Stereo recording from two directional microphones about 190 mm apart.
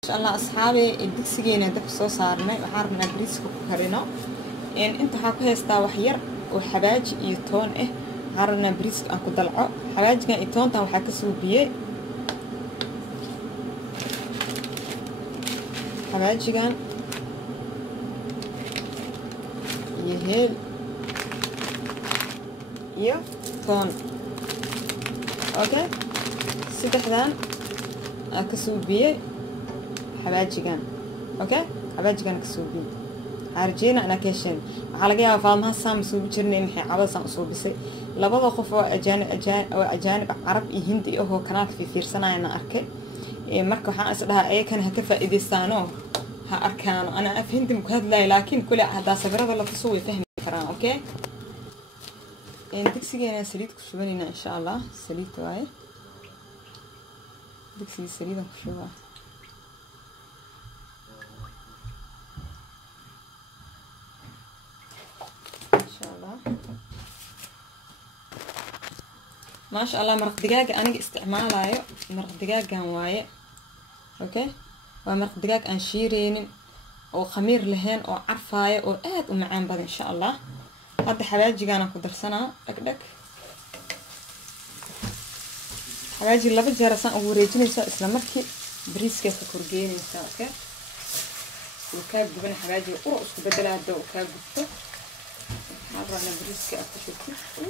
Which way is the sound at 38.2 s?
25° left (ahead or behind).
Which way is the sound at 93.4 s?
45° left (ahead or behind).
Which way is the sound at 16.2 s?
25° left (ahead or behind).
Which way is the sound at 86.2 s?
35° left (ahead or behind).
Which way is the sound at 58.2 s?
25° left (ahead or behind).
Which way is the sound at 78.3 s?
25° left (ahead or behind).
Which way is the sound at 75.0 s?
25° left (ahead or behind).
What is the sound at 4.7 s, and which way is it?
A woman's voice, 30° left (ahead or behind).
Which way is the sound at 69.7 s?
30° left (ahead or behind).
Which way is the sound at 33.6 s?
25° left (ahead or behind).